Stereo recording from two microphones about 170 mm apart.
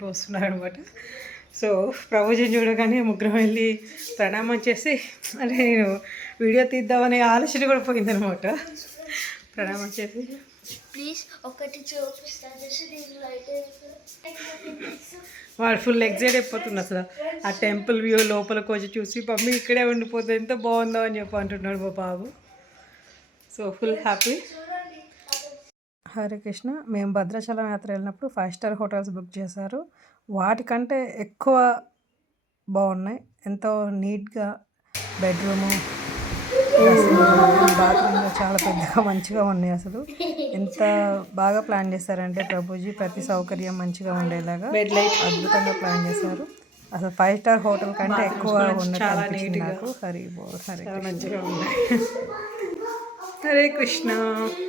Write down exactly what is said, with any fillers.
వస్తున్నారనమాట. So ప్రభుజీని చూడగానే ముగ్గురం వెళ్ళి ప్రణామం చేసి, అంటే నేను వీడియో తీద్దామనే ఆలోచన కూడా పోయిందనమాట. ప్రణామం చేసి ప్లీజ్ ఒకటి వాడు ఫుల్ ఎగ్జైట్ అయిపోతుంది అసలు. ఆ టెంపుల్ వ్యూ లోపలికి వచ్చి చూసి మమ్మీ ఇక్కడే ఉండిపోతుంది, ఎంత బాగుందో అని చెప్పి అంటున్నాడు మా బాబు. So full happy. Hare Krishna. మేము భద్రాచలం యాత్ర వెళ్ళినప్పుడు ఫైవ్ స్టార్ హోటల్స్ బుక్ చేశారు. వాటికంటే ఎక్కువ బాగున్నాయి, ఎంతో నీట్గా బెడ్రూము బాత్రూమ్ చాలా పెద్దగా మంచిగా ఉన్నాయి. అసలు ఎంత బాగా ప్లాన్ చేశారంటే ప్రభుజీ ప్రతి సౌకర్యం మంచిగా ఉండేలాగా అద్భుతంగా ప్లాన్ చేశారు. అసలు ఫైవ్ స్టార్ హోటల్ కంటే ఎక్కువ ఉన్నట్టు నాకు. హరి బోల్ హరే మంచిగా ఉన్నాయి. హరే కృష్ణ.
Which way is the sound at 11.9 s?
50° left (ahead or behind).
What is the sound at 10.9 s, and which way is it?
A woman's voice, 30° left (ahead or behind).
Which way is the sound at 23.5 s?
10° right (ahead or behind).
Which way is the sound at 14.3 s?
5° left (ahead or behind).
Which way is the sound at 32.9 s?
5° right (ahead or behind).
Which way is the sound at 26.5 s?
20° right (ahead or behind).